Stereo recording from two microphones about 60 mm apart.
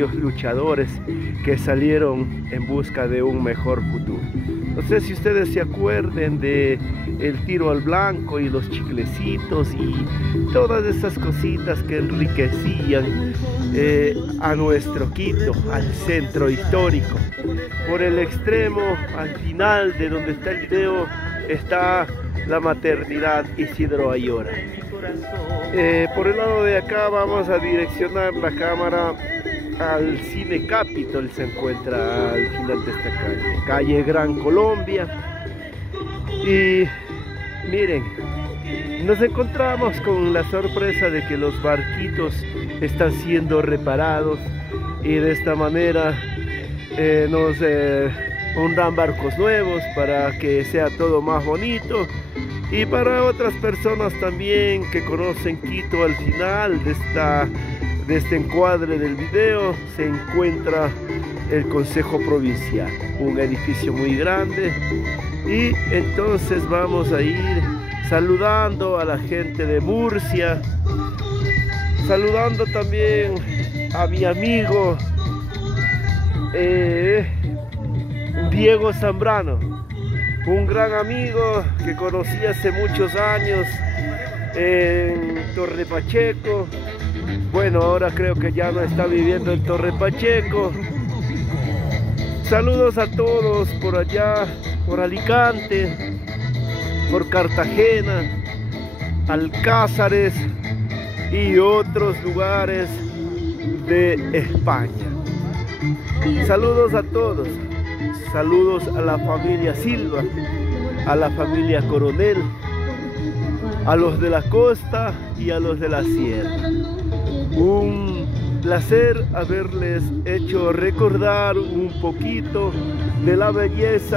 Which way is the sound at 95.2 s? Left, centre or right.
Left.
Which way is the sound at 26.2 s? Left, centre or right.
Left.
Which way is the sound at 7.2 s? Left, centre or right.
Left.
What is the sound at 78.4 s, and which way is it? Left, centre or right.
Speech, centre.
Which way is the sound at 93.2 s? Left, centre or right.
Left.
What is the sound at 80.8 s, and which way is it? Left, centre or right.
Speech, left.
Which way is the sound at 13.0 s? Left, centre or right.
Left.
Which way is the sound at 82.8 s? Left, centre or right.
Left.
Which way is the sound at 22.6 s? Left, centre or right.
Centre.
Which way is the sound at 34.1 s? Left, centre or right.
Left.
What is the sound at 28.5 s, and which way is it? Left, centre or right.
Speech, left.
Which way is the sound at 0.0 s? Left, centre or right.
Left.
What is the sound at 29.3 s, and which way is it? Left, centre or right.
Music, left.